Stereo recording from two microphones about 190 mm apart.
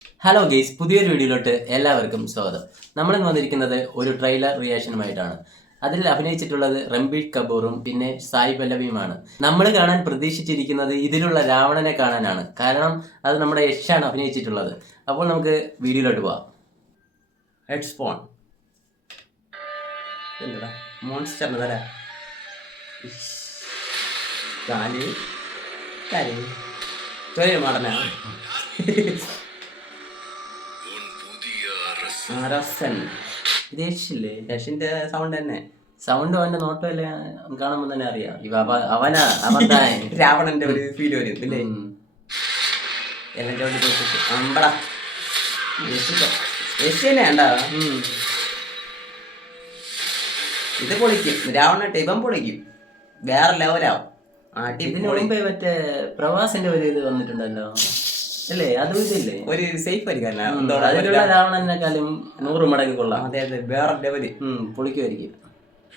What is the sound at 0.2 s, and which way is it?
Speech, 15° right (ahead or behind).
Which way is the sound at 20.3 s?
Centre (ahead or behind).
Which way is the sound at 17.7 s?
10° left (ahead or behind).